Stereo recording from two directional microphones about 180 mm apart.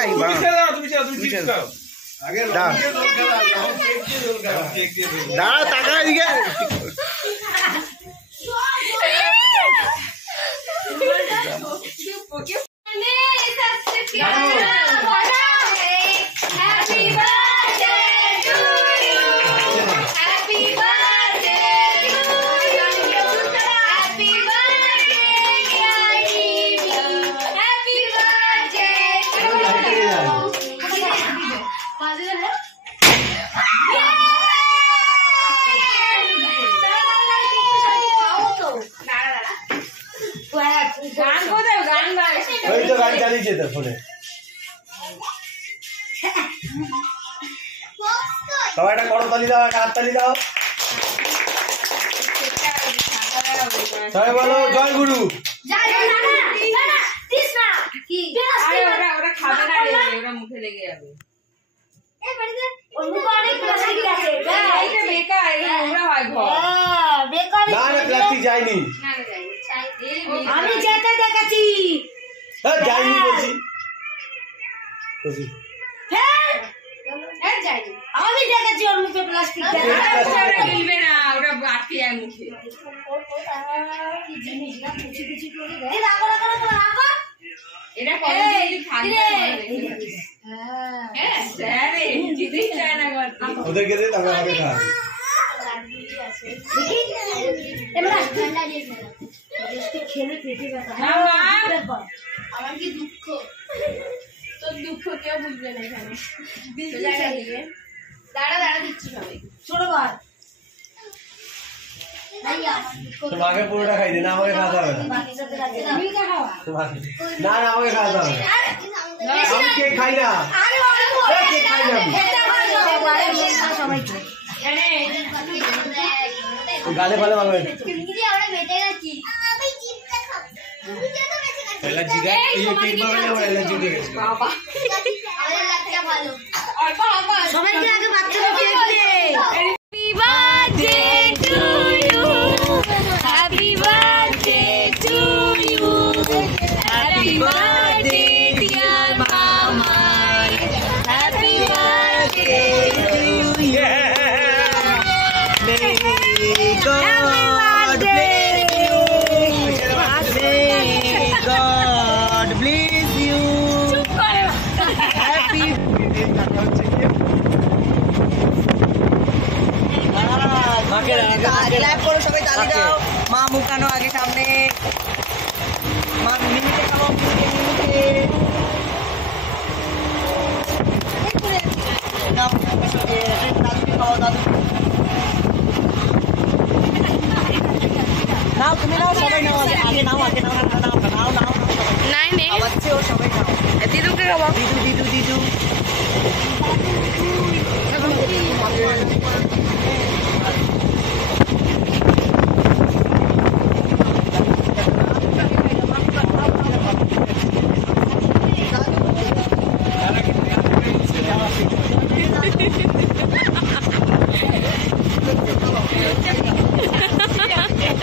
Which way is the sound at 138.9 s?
70° left (ahead or behind).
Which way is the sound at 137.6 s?
75° left (ahead or behind).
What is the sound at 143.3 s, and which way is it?
Child singing, 15° right (ahead or behind).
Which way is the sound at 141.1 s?
5° right (ahead or behind).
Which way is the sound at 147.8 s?
35° right (ahead or behind).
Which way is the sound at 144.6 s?
20° right (ahead or behind).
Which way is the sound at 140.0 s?
5° right (ahead or behind).